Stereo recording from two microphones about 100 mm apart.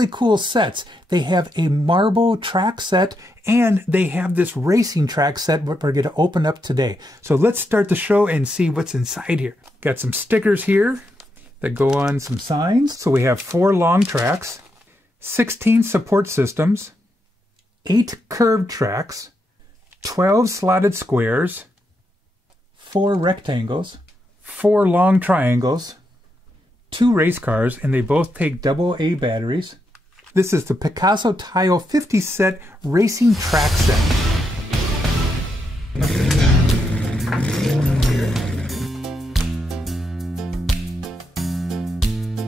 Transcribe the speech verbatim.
cool sets. They have a marble track set and they have this racing track set what we're going to open up today. So let's start the show and see what's inside here. Got some stickers here that go on some signs. So we have four long tracks, sixteen support systems, eight curved tracks, twelve slotted squares, four rectangles, four long triangles, two race cars, and they both take double A batteries. This is the Picasso Tile fifty set racing track set.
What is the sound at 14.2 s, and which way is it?
Speech, 30° right (ahead or behind).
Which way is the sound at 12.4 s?
45° right (ahead or behind).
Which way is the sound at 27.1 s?
20° right (ahead or behind).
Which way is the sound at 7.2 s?
25° right (ahead or behind).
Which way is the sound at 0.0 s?
50° right (ahead or behind).